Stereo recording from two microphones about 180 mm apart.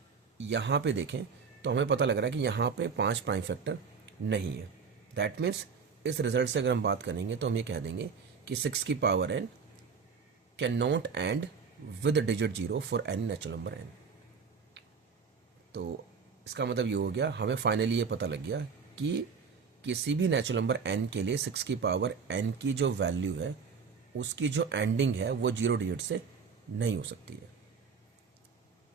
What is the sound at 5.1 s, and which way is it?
Speech, 70° right (ahead or behind).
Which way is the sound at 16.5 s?
70° right (ahead or behind).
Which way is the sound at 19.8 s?
80° right.